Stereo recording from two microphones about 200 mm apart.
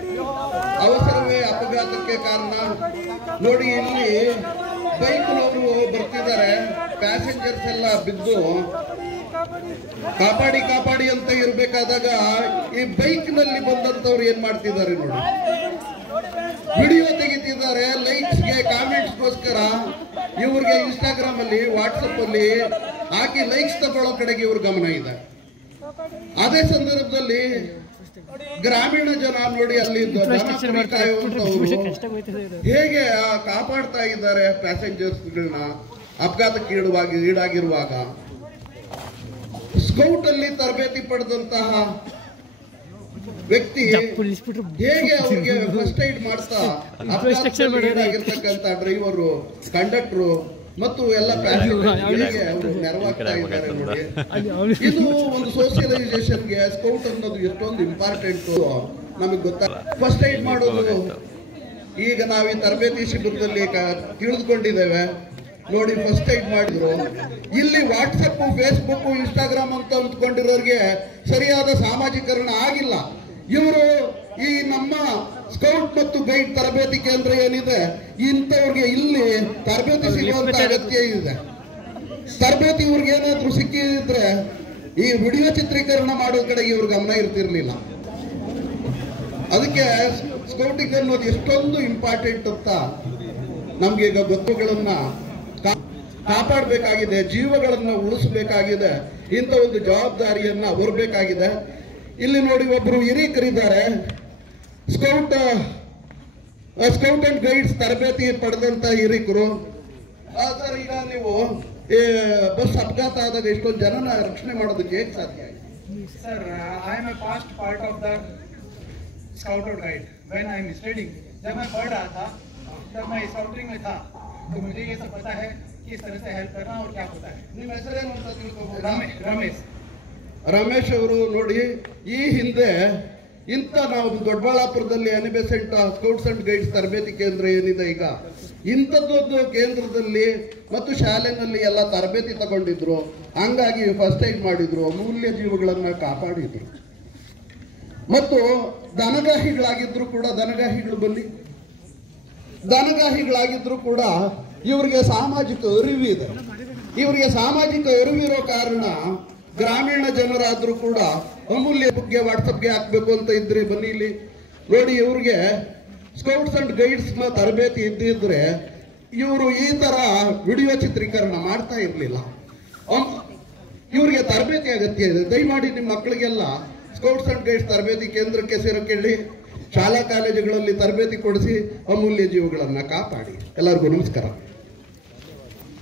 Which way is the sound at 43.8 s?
65° left (ahead or behind).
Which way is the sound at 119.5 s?
60° right (ahead or behind).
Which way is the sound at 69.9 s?
60° right (ahead or behind).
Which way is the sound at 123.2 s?
60° right (ahead or behind).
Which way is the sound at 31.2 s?
40° left (ahead or behind).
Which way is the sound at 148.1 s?
50° right (ahead or behind).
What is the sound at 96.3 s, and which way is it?
A man's voice, 60° right (ahead or behind).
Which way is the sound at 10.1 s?
60° right (ahead or behind).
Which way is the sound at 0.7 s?
60° right (ahead or behind).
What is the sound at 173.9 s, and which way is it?
A man's voice, 60° right (ahead or behind).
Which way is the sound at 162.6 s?
60° right (ahead or behind).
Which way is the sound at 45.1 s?
60° right (ahead or behind).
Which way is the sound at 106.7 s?
60° right (ahead or behind).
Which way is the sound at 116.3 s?
60° right (ahead or behind).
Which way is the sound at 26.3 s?
60° right (ahead or behind).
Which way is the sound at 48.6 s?
60° right (ahead or behind).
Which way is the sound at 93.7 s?
60° right (ahead or behind).